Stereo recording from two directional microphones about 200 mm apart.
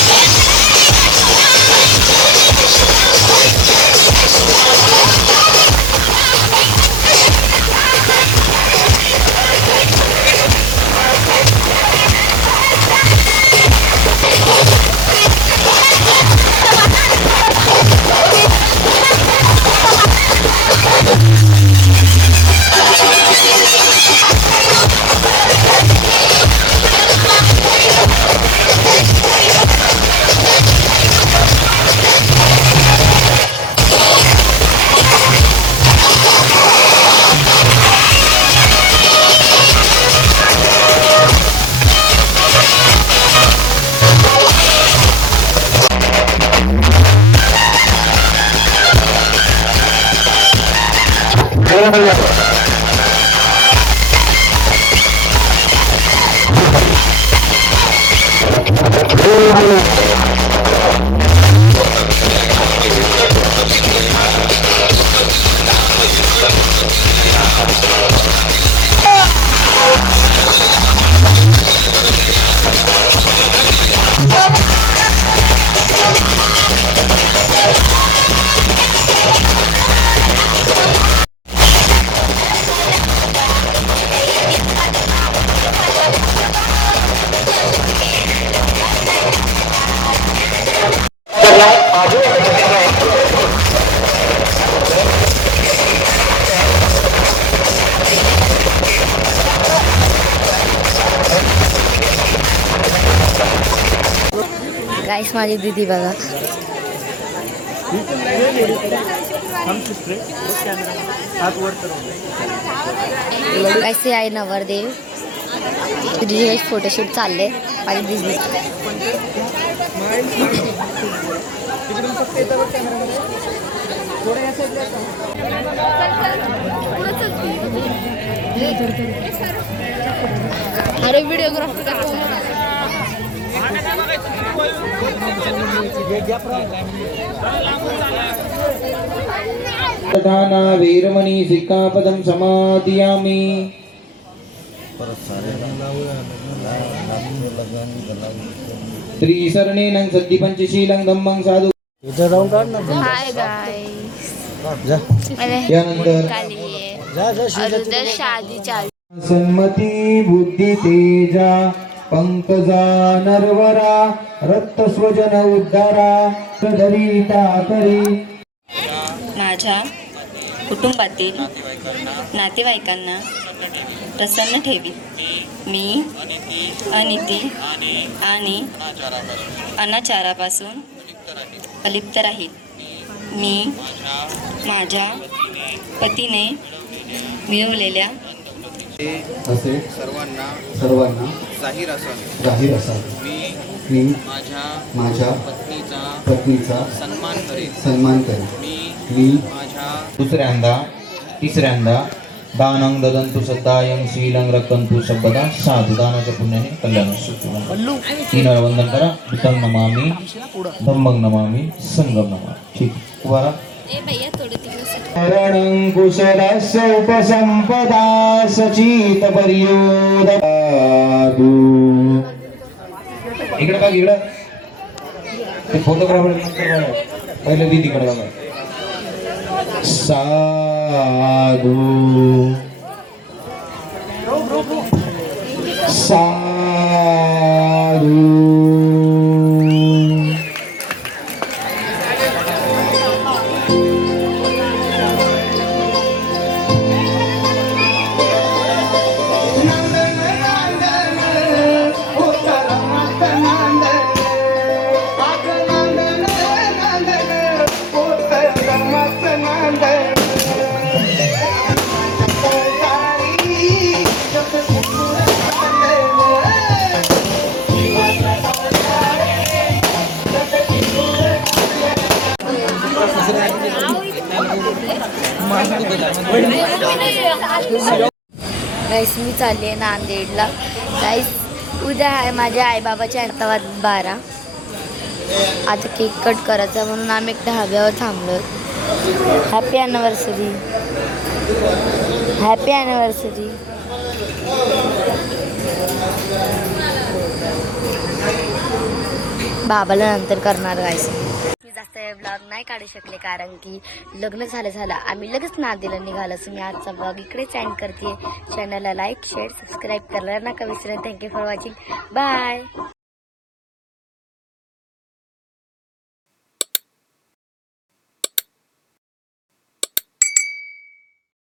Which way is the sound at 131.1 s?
30° left (ahead or behind).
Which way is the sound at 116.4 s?
55° right (ahead or behind).